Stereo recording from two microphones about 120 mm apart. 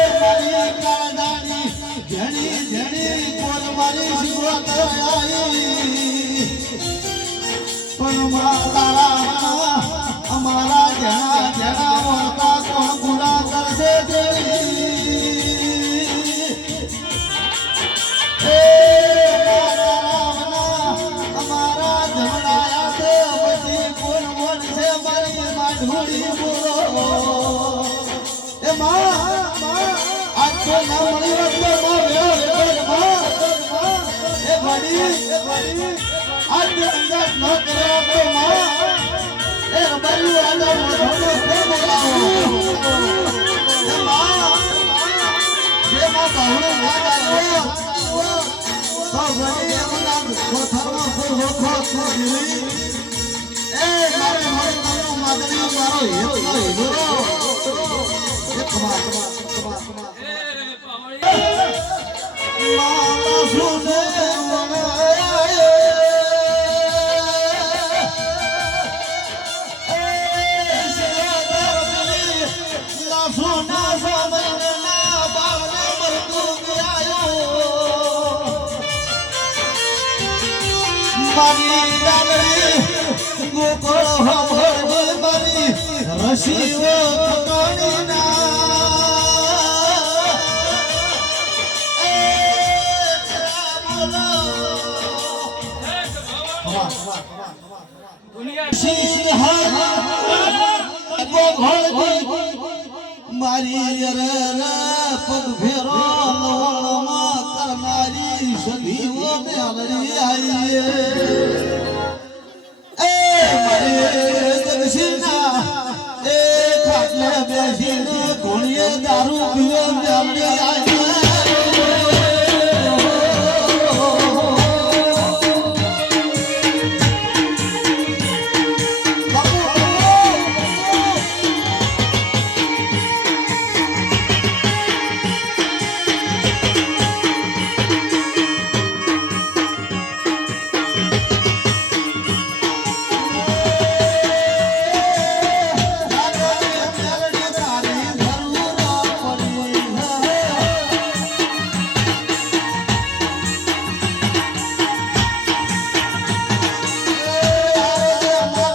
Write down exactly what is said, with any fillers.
અમારા જણા જણા વર્તા કોણ પૂરા કરશે અમારા જમણાયા છે પછી કોણ બોલશે મારી માધુરી બોલો એ માં આજ તો ના મળી વાત તો માં વેળો એ ભણી એ ભણી આજ અંદાજ ન કરવા તો માં એ બલ્લુ આલો મોઢો કો બોલાવો એ માં જે માં બહુ વાત આવ્યો તો ભણી એમના કોથરમાં કોઈ હોખો કોઈ એ મારે મારે મારો માદણી મારો હેતો હેરો એ કમા કમા કમા કમા એ પાવળી માલા સુને ગોકળ હમળ મારી રસીઓ કકડીના એ બોલો દુનિયા સિંહ ગોકળ મારી ર પગ ફેરો લવળમાં કરનારી સદીઓ મેલરી આઈએ બેસીને ઘોડીએ દારૂ પીવો આપણે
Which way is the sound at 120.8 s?
40° left (ahead or behind).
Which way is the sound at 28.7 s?
35° left (ahead or behind).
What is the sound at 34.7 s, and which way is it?
Music, 35° left (ahead or behind).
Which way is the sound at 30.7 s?
40° left (ahead or behind).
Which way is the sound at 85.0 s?
75° left (ahead or behind).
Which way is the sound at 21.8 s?
35° left (ahead or behind).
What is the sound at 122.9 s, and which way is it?
Music, 15° left (ahead or behind).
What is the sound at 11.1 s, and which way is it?
Music, 35° left (ahead or behind).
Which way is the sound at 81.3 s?
20° left (ahead or behind).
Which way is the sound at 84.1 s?
20° left (ahead or behind).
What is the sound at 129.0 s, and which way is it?
Music, 35° left (ahead or behind).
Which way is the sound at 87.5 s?
25° left (ahead or behind).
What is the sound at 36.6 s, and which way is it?
Music, 40° left (ahead or behind).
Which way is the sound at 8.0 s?
35° left (ahead or behind).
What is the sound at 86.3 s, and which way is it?
Speech, 75° left (ahead or behind).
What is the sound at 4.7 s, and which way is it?
Music, 35° left (ahead or behind).